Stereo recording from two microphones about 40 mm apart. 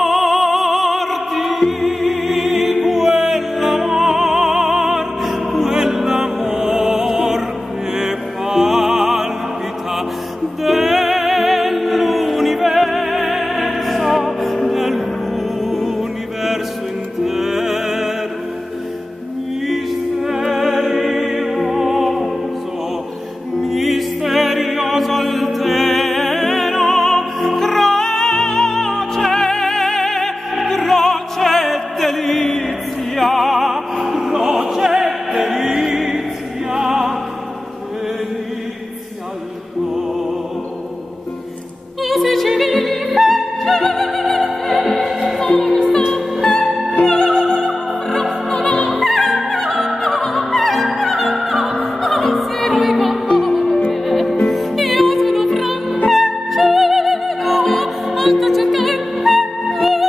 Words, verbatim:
Alta cerca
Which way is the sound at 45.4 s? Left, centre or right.
Centre.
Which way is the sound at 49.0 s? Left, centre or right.
Centre.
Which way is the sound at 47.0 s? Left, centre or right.
Centre.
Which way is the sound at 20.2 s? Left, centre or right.
Centre.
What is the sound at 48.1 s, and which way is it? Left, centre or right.
Opera, left.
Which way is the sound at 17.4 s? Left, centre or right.
Centre.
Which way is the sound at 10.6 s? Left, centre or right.
Centre.